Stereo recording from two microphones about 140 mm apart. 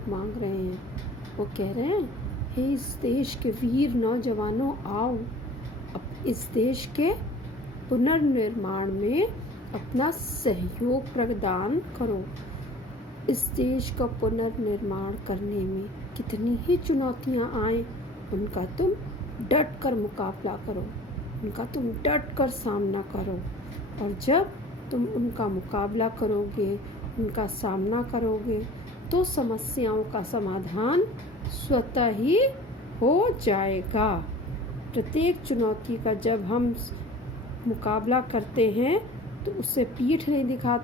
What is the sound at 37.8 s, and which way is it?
A woman's voice, 45° left (ahead or behind).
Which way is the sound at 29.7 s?
40° left (ahead or behind).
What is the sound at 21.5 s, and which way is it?
A woman's voice, 45° left (ahead or behind).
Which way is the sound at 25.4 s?
45° left (ahead or behind).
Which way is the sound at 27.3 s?
45° left (ahead or behind).